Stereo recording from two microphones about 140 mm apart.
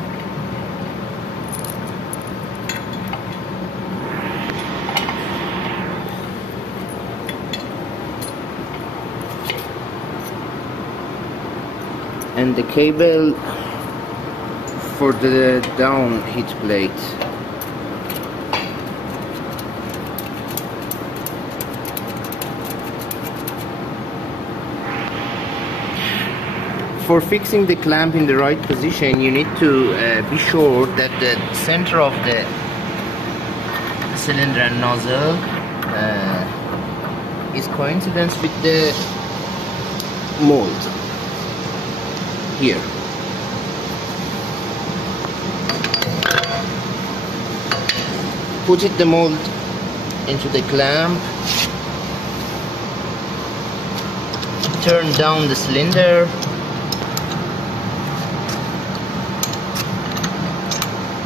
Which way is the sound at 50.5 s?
Centre (ahead or behind).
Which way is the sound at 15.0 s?
10° left (ahead or behind).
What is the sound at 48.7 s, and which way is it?
Speech, centre (ahead or behind).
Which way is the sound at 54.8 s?
5° left (ahead or behind).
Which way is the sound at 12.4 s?
15° left (ahead or behind).